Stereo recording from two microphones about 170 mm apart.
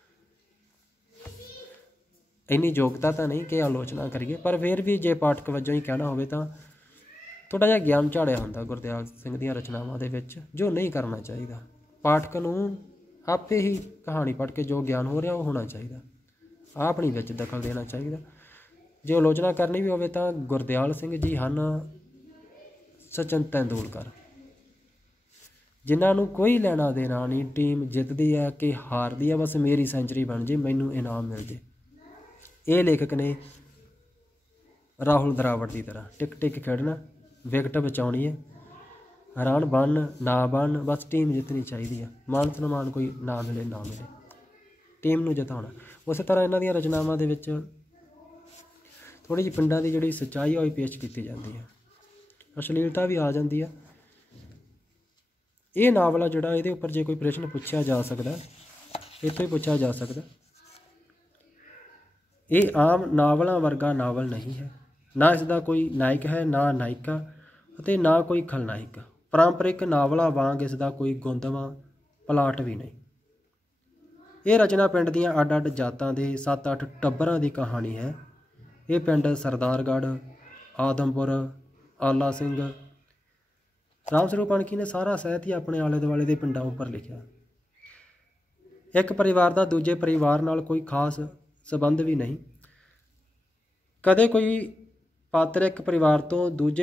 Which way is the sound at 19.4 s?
10° left (ahead or behind).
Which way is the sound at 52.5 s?
10° left (ahead or behind).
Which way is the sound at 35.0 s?
10° left (ahead or behind).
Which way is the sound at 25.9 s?
10° left (ahead or behind).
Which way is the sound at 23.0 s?
15° left (ahead or behind).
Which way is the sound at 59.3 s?
10° left (ahead or behind).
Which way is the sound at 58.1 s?
Centre (ahead or behind).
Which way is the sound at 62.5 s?
10° left (ahead or behind).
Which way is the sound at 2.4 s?
15° left (ahead or behind).